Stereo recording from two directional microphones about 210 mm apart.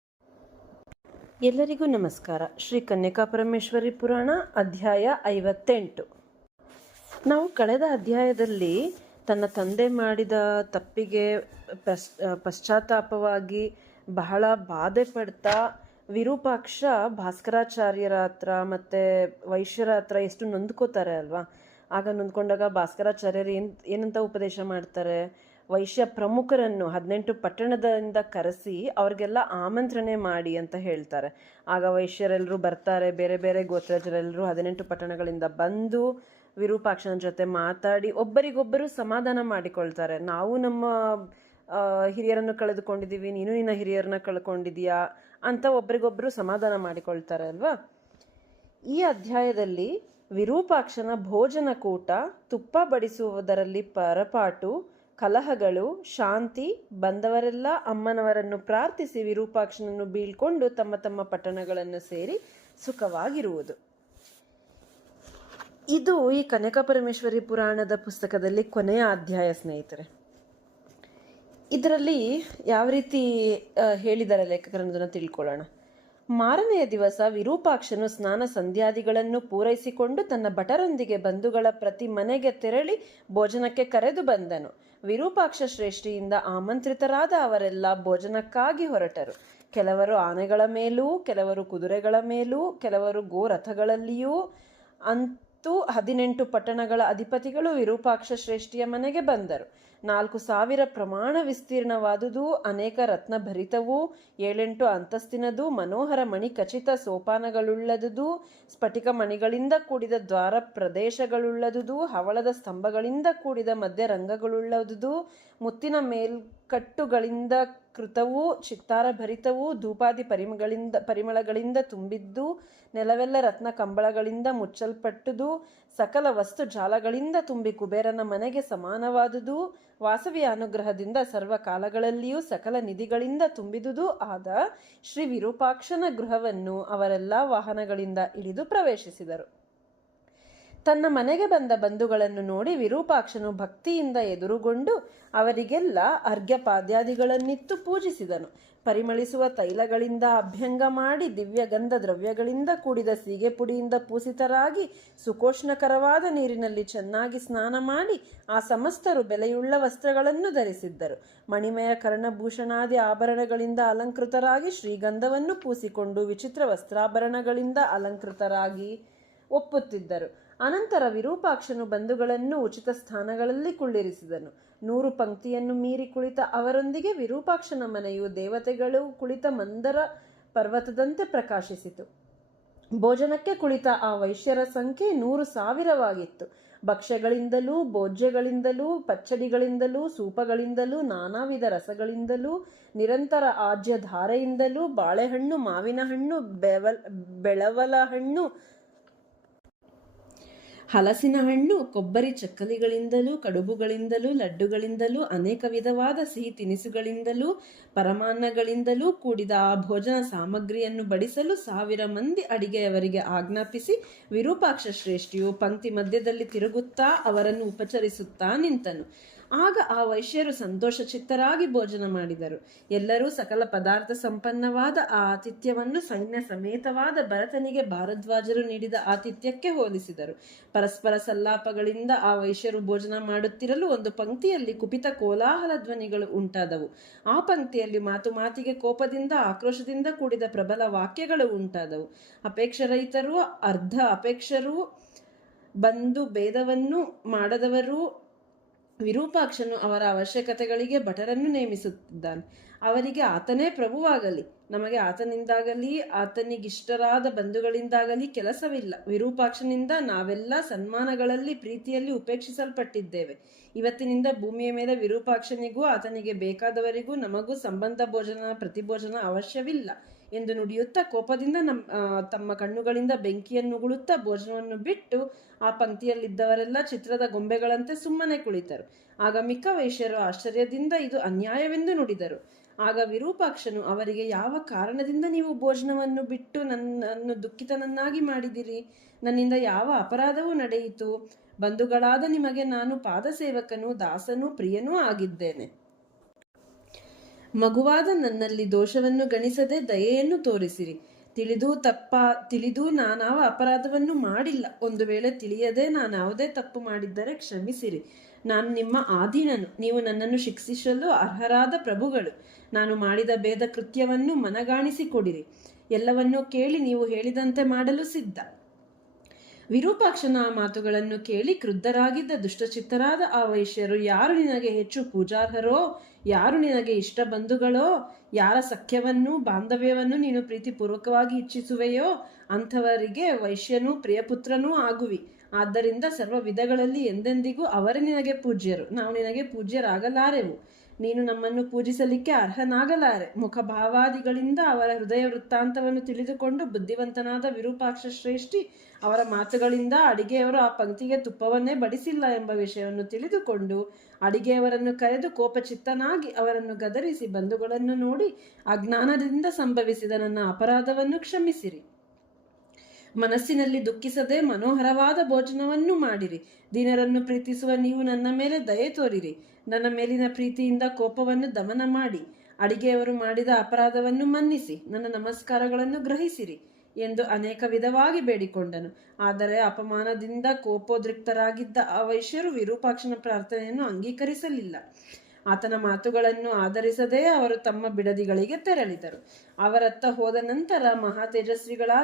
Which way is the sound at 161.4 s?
20° right (ahead or behind).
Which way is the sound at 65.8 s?
20° right (ahead or behind).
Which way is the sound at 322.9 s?
45° right (ahead or behind).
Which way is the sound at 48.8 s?
15° right (ahead or behind).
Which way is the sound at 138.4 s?
20° right (ahead or behind).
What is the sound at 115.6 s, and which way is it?
A woman's voice, 20° right (ahead or behind).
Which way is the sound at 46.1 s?
15° right (ahead or behind).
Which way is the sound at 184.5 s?
20° right (ahead or behind).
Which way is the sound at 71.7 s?
20° right (ahead or behind).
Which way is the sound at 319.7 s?
45° right (ahead or behind).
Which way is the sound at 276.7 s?
45° right (ahead or behind).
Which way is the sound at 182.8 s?
15° right (ahead or behind).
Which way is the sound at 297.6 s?
45° right (ahead or behind).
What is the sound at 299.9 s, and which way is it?
A woman's voice, 45° right (ahead or behind).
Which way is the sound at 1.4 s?
10° right (ahead or behind).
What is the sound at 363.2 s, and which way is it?
Speech, 45° right (ahead or behind).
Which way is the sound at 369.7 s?
45° right (ahead or behind).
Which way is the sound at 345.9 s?
45° right (ahead or behind).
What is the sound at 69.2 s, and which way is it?
A woman's voice, 20° right (ahead or behind).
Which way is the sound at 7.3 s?
10° right (ahead or behind).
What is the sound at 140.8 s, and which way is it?
A woman's voice, 20° right (ahead or behind).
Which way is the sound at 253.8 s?
45° right (ahead or behind).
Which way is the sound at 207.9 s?
40° right (ahead or behind).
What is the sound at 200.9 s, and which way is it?
Speech, 40° right (ahead or behind).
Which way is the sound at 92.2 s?
20° right (ahead or behind).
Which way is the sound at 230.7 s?
45° right (ahead or behind).